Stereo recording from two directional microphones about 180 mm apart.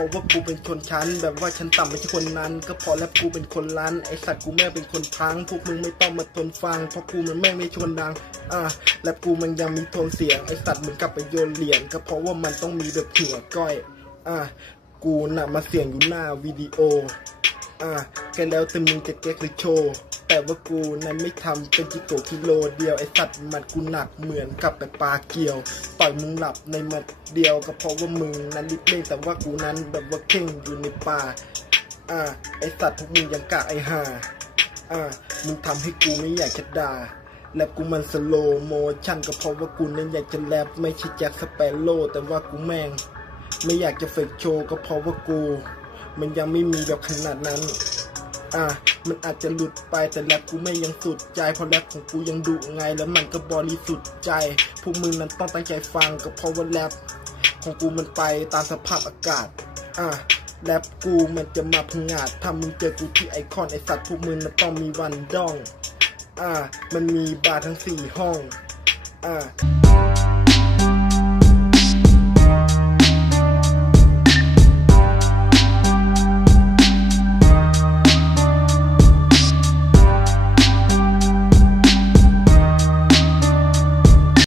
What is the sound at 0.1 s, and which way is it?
Music, 25° left (ahead or behind).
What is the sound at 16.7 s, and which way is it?
Speech, 25° left (ahead or behind).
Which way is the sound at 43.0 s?
25° left (ahead or behind).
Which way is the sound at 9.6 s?
25° left (ahead or behind).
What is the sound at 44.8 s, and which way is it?
Speech, 15° left (ahead or behind).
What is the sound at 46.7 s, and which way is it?
Speech, 25° left (ahead or behind).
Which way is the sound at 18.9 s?
25° left (ahead or behind).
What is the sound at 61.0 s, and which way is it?
Speech, 25° left (ahead or behind).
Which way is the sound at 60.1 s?
25° left (ahead or behind).